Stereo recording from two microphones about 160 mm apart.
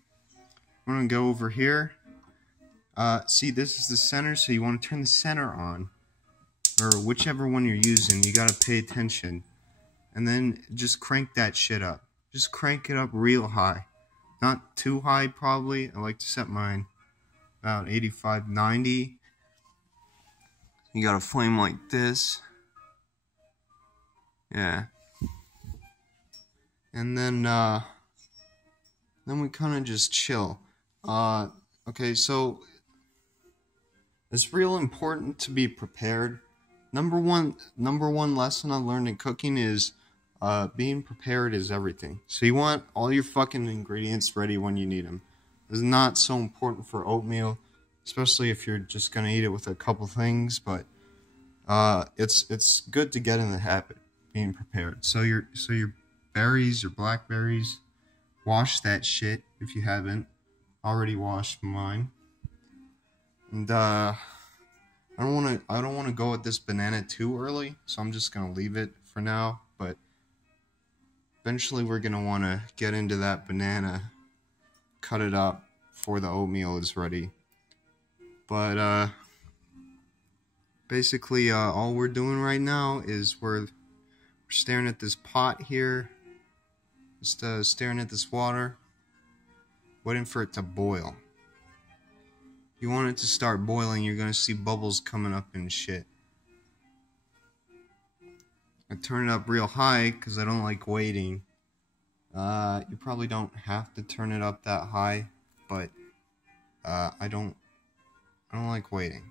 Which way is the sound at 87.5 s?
5° left (ahead or behind).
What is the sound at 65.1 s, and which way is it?
Speech, 25° right (ahead or behind).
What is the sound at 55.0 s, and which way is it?
Speech, 5° left (ahead or behind).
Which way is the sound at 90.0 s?
Centre (ahead or behind).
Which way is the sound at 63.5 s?
15° right (ahead or behind).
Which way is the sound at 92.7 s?
5° right (ahead or behind).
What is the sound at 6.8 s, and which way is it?
Speech, 5° left (ahead or behind).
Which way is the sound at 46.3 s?
10° right (ahead or behind).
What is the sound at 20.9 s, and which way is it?
Speech, 20° left (ahead or behind).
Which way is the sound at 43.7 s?
15° right (ahead or behind).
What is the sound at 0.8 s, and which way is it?
Speech, 5° left (ahead or behind).